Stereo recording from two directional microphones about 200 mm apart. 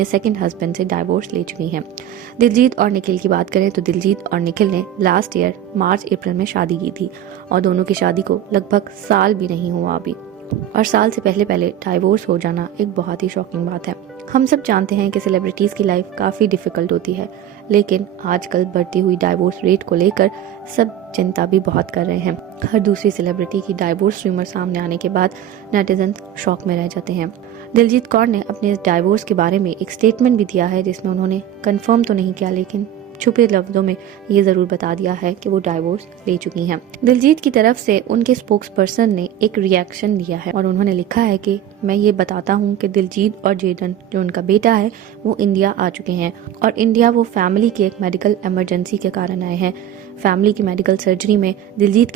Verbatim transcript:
Second husband से divorce ले चुकी हैं। दिलजीत और निखिल की बात करें तो दिलजीत और निखिल ने लास्ट ईयर मार्च अप्रैल में शादी की थी और दोनों की शादी को लगभग साल भी नहीं हुआ अभी, और साल से पहले पहले डाइवोर्स हो जाना एक बहुत ही शॉकिंग बात है। हम सब जानते हैं कि सेलिब्रिटीज़ की लाइफ काफ़ी डिफ़िकल्ट होती है, लेकिन आजकल बढ़ती हुई डाइवोर्स रेट को लेकर सब चिंता भी बहुत कर रहे हैं। हर दूसरी सेलिब्रिटी की डाइवोर्स रूमर सामने आने के बाद नेटिजन शॉक में रह जाते हैं। दिलजीत कौर ने अपने इस डाइवोर्स के बारे में एक स्टेटमेंट भी दिया है, जिसमें उन्होंने कंफर्म तो नहीं किया, लेकिन छुपे लफ्जों में ये जरूर बता दिया है कि वो डाइवोर्स ले चुकी हैं। दिलजीत की तरफ से उनके स्पोक्स पर्सन ने एक रिएक्शन दिया है और उन्होंने लिखा है कि मैं ये बताता हूँ कि दिलजीत और जेडन जो उनका बेटा है वो इंडिया आ चुके हैं और इंडिया वो फैमिली की एक मेडिकल इमरजेंसी के कारण आए हैं। फैमिली की मेडिकल सर्जरी में दिलजीत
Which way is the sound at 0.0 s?
45° right (ahead or behind).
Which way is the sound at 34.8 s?
45° right (ahead or behind).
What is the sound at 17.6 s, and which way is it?
A woman's voice, 45° right (ahead or behind).